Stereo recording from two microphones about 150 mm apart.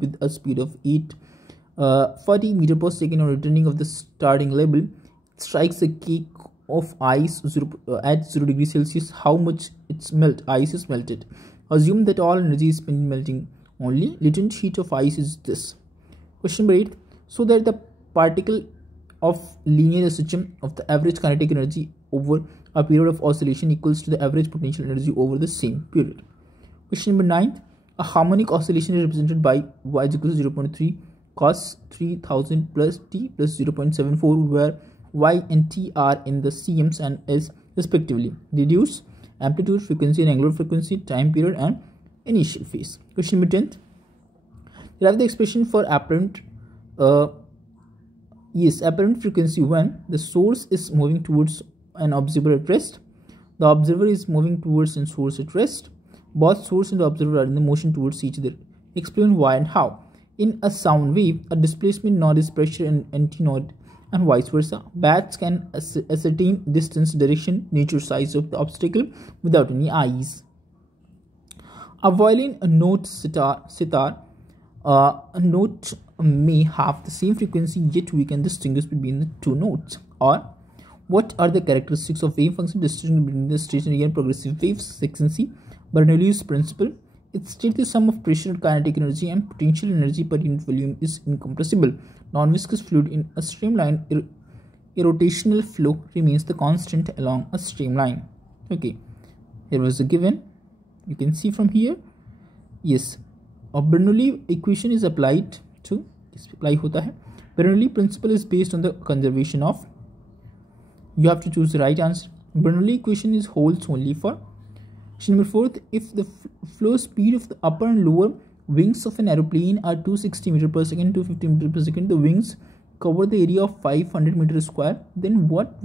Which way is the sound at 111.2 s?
25° right (ahead or behind).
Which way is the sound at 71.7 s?
30° right (ahead or behind).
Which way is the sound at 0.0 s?
25° right (ahead or behind).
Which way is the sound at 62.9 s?
25° right (ahead or behind).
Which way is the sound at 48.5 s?
25° right (ahead or behind).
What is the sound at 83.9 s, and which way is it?
A woman's voice, 25° right (ahead or behind).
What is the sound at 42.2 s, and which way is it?
Speech, 30° right (ahead or behind).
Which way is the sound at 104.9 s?
25° right (ahead or behind).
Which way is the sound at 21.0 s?
25° right (ahead or behind).